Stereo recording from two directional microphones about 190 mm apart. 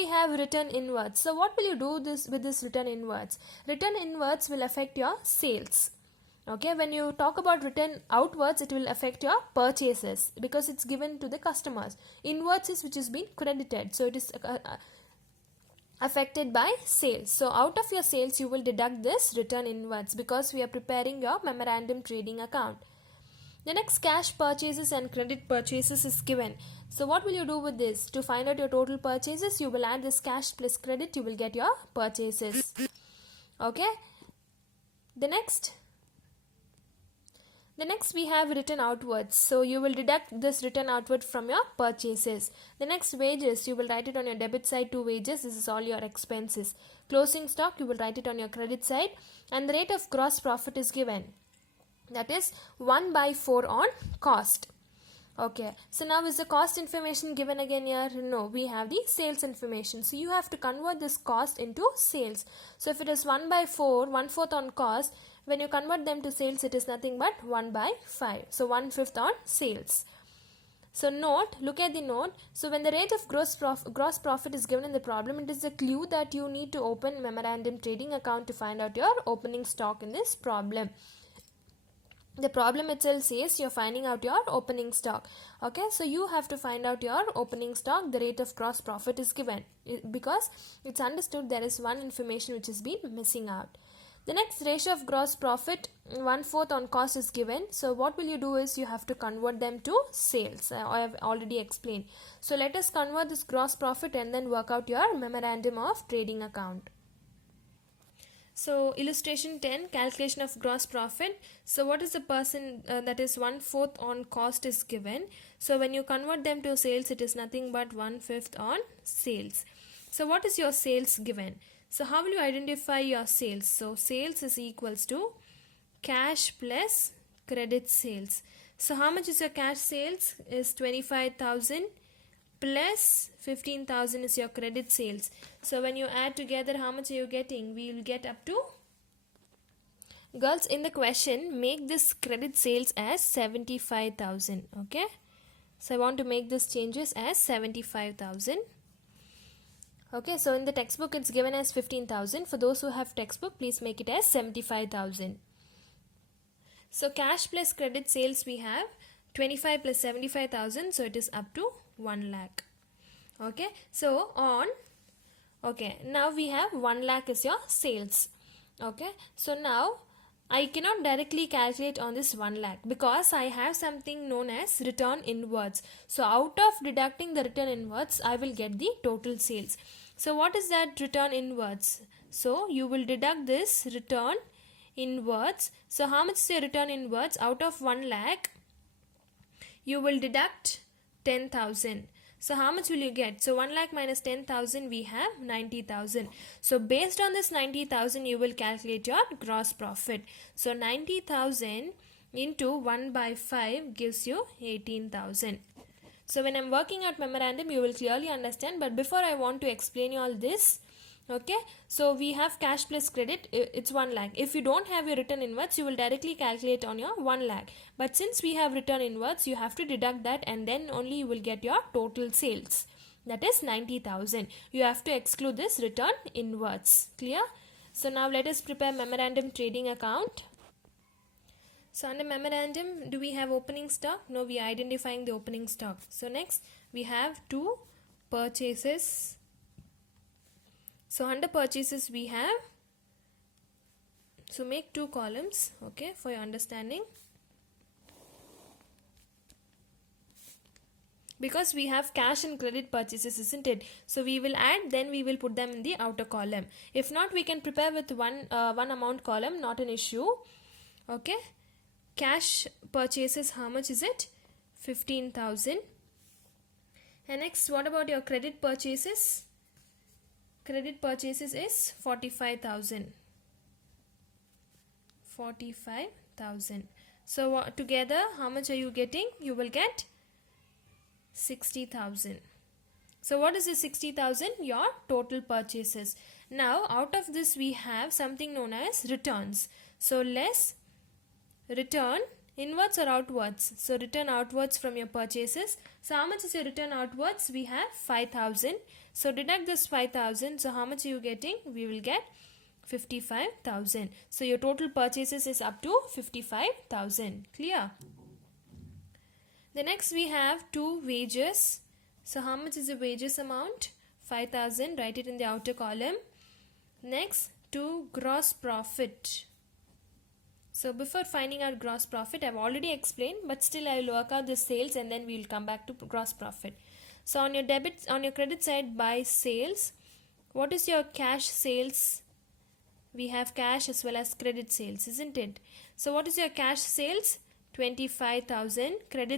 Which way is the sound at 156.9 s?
30° left (ahead or behind).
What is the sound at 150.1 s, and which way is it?
A woman's voice, 20° left (ahead or behind).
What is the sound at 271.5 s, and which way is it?
Speech, 45° left (ahead or behind).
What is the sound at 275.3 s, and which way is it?
Speech, 45° left (ahead or behind).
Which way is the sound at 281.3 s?
45° left (ahead or behind).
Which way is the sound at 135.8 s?
35° left (ahead or behind).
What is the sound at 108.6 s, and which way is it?
A woman's voice, 35° left (ahead or behind).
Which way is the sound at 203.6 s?
45° left (ahead or behind).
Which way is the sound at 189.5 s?
40° left (ahead or behind).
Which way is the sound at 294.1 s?
40° left (ahead or behind).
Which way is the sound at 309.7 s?
40° left (ahead or behind).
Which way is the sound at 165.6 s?
35° left (ahead or behind).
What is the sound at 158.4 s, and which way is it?
A woman's voice, 40° left (ahead or behind).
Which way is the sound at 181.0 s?
35° left (ahead or behind).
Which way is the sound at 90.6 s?
20° left (ahead or behind).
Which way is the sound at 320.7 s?
45° left (ahead or behind).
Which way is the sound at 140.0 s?
25° left (ahead or behind).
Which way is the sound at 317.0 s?
40° left (ahead or behind).